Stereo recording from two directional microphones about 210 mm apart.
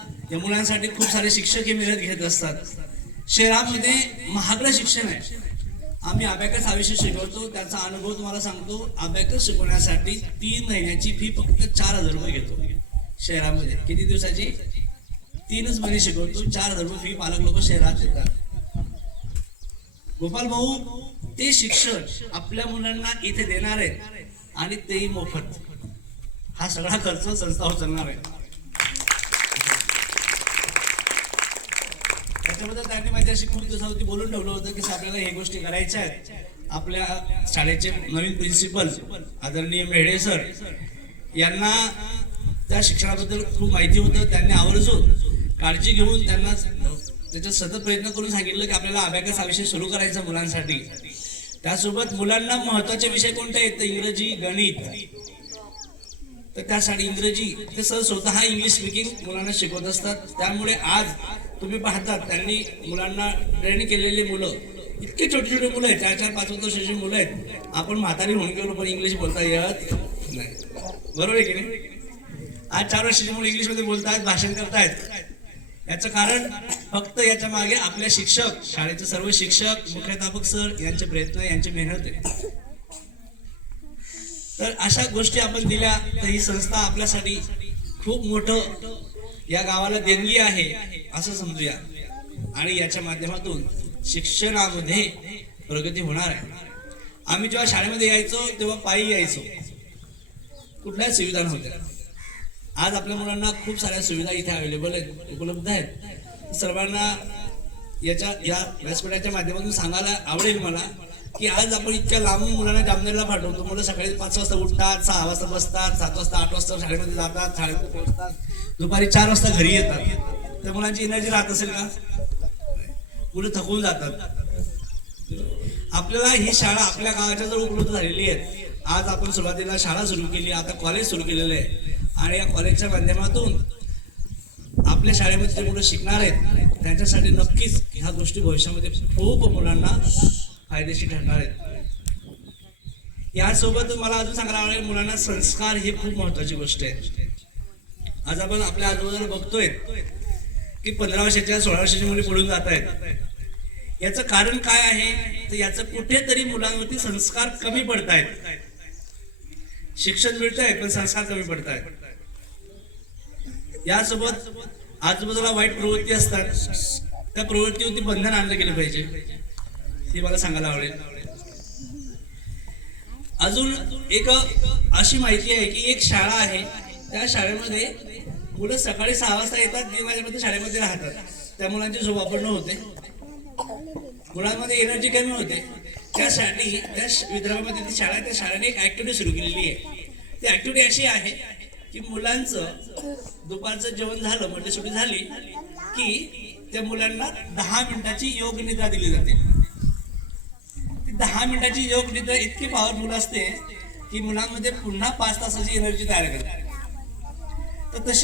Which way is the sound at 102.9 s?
25° left (ahead or behind).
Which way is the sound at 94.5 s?
25° left (ahead or behind).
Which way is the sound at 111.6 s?
25° left (ahead or behind).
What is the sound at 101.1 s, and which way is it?
A man's voice, 25° left (ahead or behind).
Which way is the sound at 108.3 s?
25° left (ahead or behind).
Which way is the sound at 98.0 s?
25° left (ahead or behind).